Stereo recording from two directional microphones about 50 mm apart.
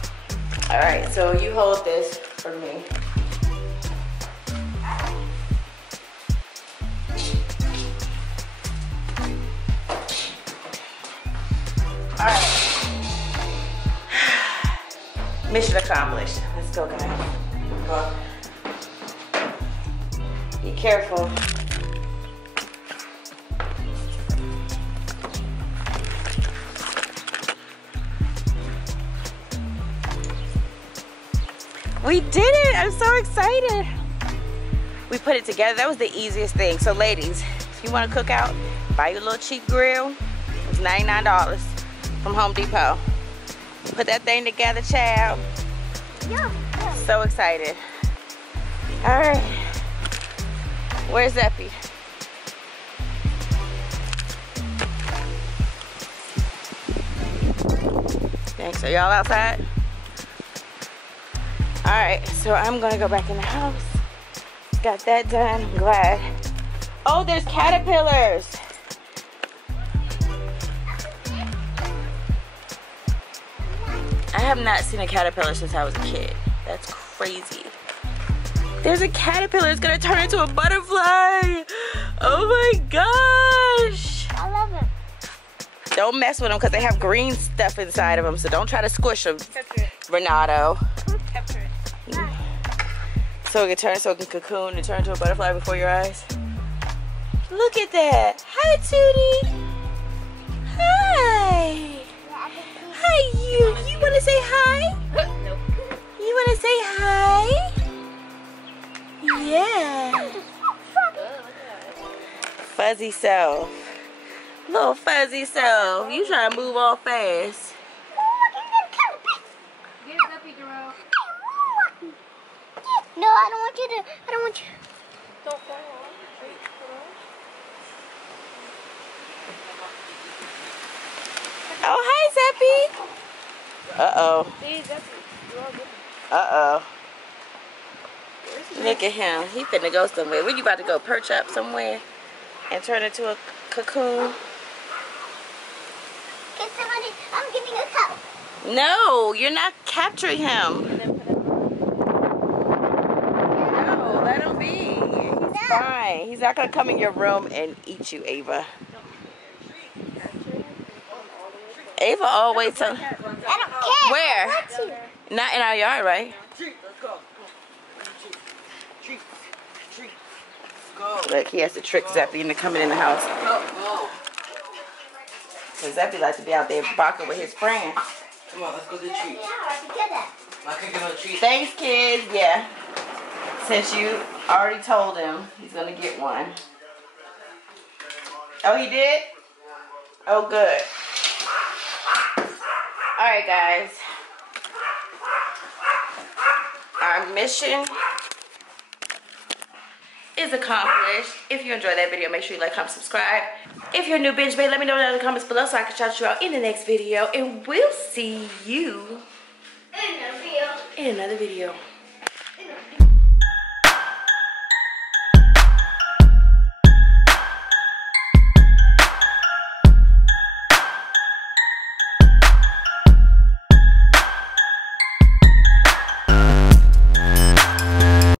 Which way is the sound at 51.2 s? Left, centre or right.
Left.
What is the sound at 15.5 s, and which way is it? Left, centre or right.
Speech, centre.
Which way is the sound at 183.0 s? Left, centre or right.
Centre.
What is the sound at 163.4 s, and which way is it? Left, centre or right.
Speech, left.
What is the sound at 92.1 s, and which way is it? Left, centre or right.
Music, centre.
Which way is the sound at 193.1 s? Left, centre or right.
Right.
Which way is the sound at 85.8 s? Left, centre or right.
Centre.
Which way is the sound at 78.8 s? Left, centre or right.
Left.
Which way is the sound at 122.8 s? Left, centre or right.
Right.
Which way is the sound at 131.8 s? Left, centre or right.
Centre.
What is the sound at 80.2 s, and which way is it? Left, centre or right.
Speech, centre.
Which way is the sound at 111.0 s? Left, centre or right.
Right.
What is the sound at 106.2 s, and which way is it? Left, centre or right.
Speech, centre.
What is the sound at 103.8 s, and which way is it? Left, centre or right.
Speech, centre.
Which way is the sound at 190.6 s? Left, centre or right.
Right.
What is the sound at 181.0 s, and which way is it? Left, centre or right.
Speech, centre.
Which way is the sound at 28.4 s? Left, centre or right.
Centre.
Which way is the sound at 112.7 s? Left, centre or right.
Centre.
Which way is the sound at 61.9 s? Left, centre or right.
Left.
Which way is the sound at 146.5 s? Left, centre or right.
Right.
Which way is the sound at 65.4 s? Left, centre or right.
Centre.